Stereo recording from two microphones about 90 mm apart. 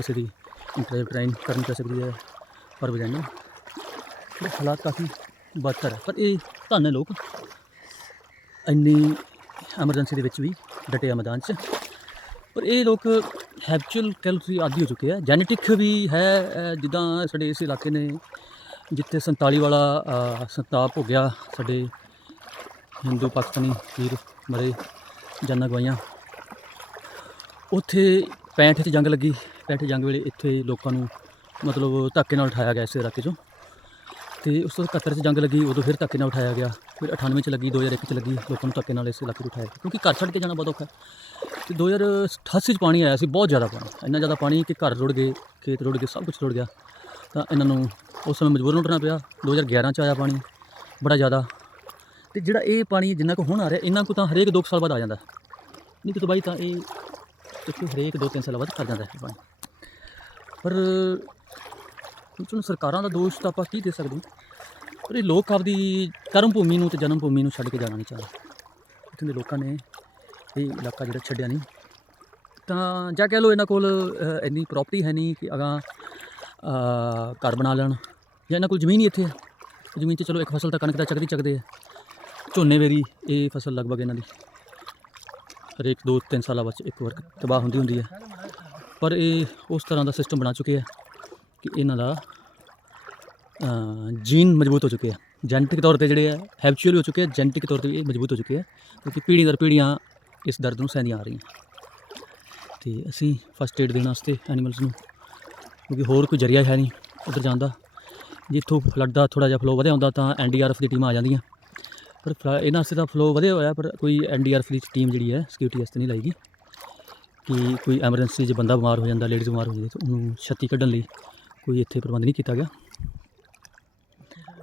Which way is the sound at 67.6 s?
5° right (ahead or behind).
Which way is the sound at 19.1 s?
50° left (ahead or behind).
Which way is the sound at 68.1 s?
25° right (ahead or behind).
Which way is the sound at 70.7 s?
5° right (ahead or behind).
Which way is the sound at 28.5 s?
75° left (ahead or behind).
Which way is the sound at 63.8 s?
65° left (ahead or behind).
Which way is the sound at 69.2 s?
30° left (ahead or behind).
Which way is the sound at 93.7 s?
80° left.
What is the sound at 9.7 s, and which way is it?
Speech, 45° left (ahead or behind).